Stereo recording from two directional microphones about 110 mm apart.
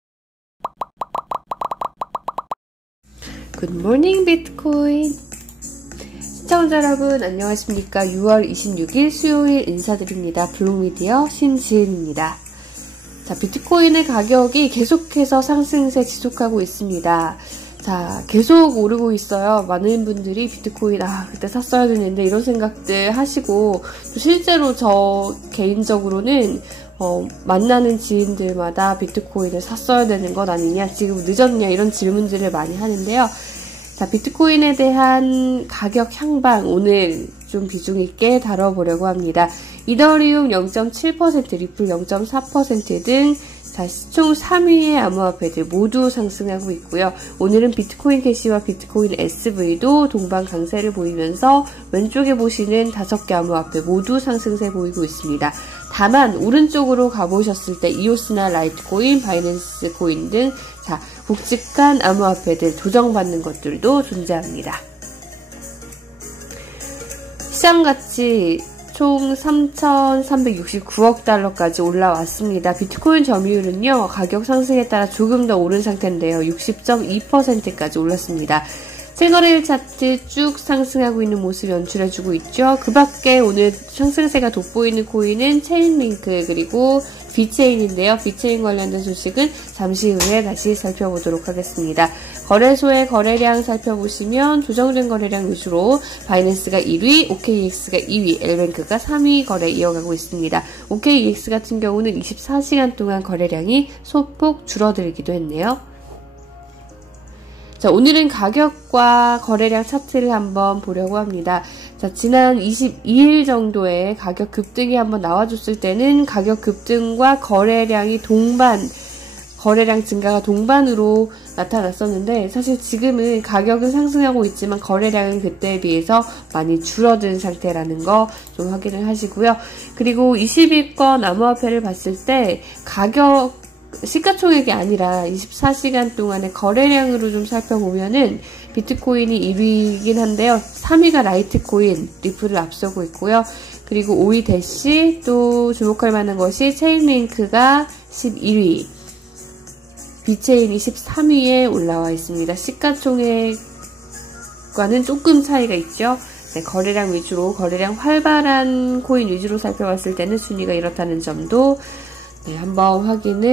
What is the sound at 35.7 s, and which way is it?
A woman's voice, 25° right (ahead or behind).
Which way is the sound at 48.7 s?
40° right (ahead or behind).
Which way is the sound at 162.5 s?
50° right (ahead or behind).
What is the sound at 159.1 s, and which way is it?
A woman's voice, 25° right (ahead or behind).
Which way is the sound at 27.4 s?
30° right (ahead or behind).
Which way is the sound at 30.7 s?
30° right (ahead or behind).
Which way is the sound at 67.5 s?
25° right (ahead or behind).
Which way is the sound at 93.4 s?
35° right (ahead or behind).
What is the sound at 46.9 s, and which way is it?
Speech, 25° right (ahead or behind).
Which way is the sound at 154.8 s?
30° right (ahead or behind).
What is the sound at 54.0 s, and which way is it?
Speech, 25° right (ahead or behind).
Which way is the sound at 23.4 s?
35° right (ahead or behind).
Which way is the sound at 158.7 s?
5° right (ahead or behind).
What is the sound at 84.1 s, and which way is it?
Speech, 25° right (ahead or behind).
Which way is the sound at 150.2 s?
30° right (ahead or behind).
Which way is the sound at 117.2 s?
30° right (ahead or behind).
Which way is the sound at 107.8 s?
40° right (ahead or behind).